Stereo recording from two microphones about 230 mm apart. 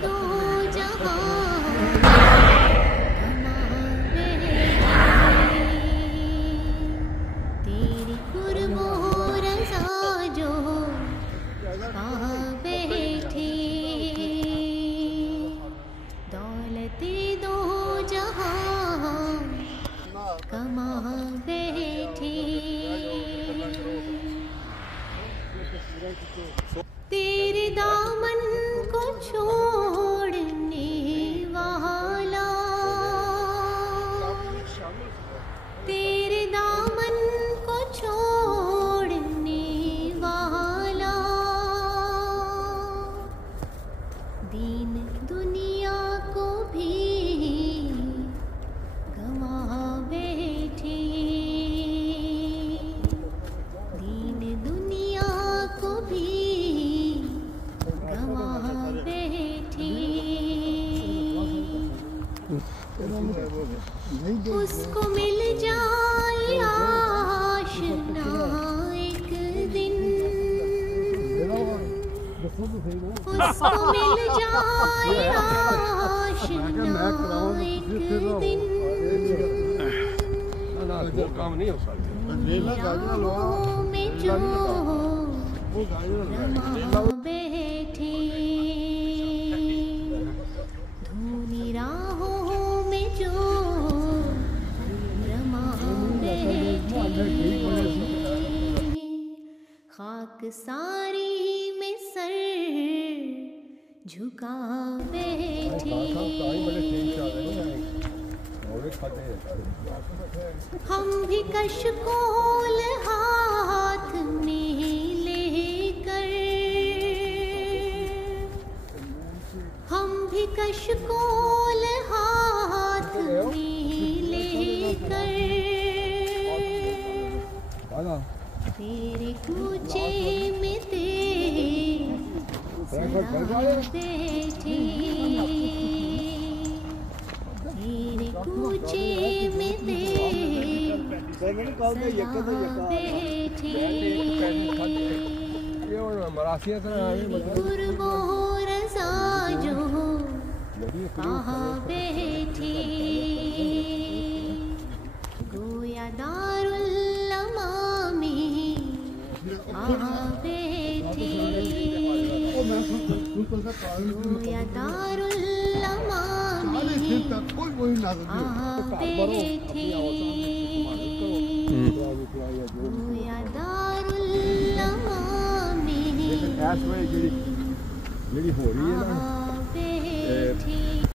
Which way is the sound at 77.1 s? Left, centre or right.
Centre.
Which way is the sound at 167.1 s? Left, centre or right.
Centre.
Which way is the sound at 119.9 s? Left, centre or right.
Centre.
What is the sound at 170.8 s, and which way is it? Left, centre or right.
Music, centre.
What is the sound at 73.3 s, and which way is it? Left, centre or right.
Music, centre.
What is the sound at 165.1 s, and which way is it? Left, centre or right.
Music, centre.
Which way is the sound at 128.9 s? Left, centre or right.
Centre.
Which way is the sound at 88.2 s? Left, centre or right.
Centre.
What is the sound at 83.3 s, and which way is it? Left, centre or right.
Music, centre.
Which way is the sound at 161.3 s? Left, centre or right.
Centre.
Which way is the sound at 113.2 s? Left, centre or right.
Centre.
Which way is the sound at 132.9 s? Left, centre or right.
Right.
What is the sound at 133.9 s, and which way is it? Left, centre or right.
Music, centre.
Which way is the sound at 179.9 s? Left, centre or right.
Centre.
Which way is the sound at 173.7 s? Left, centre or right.
Centre.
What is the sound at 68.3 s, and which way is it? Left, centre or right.
Music, centre.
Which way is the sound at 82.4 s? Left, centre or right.
Centre.